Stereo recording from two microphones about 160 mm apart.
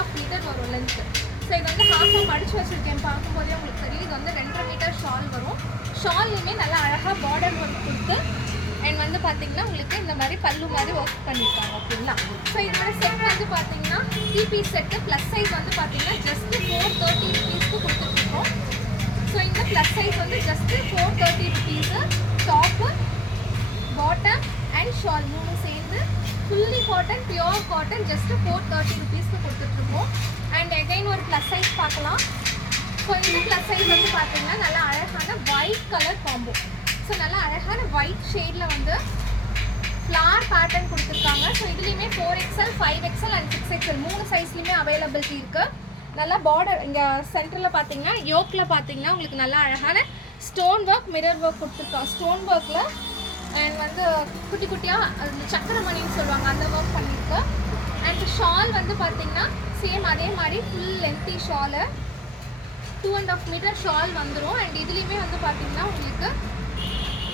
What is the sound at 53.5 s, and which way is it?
A woman's voice, 30° left (ahead or behind).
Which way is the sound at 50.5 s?
50° left (ahead or behind).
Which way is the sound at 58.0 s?
25° left (ahead or behind).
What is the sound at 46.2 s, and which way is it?
A woman's voice, 25° left (ahead or behind).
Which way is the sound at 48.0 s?
45° left (ahead or behind).